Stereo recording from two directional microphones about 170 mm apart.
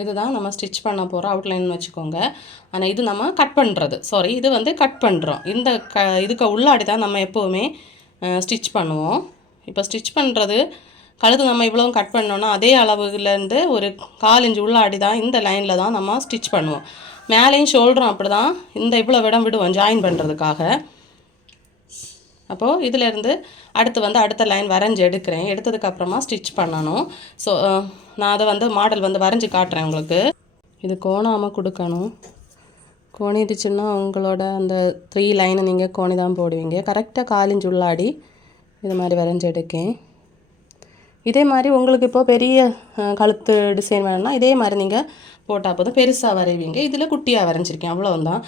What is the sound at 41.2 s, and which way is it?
A woman's voice, 15° left (ahead or behind).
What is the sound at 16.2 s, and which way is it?
Speech, 35° left (ahead or behind).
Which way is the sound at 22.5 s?
30° left (ahead or behind).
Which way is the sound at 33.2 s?
20° left (ahead or behind).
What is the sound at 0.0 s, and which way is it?
A woman's voice, 35° left (ahead or behind).